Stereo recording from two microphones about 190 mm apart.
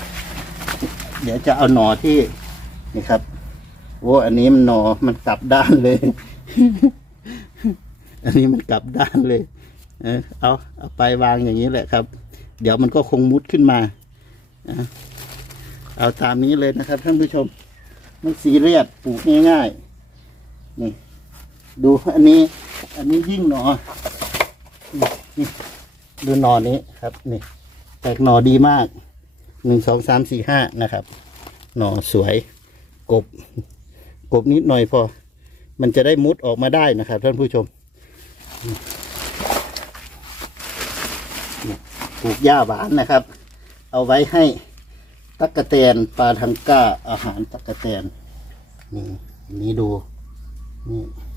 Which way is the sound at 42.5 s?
15° left (ahead or behind).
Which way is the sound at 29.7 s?
50° left (ahead or behind).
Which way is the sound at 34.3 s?
40° left (ahead or behind).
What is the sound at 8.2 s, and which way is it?
Speech, 50° left (ahead or behind).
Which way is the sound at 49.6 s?
Centre (ahead or behind).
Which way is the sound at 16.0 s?
60° left (ahead or behind).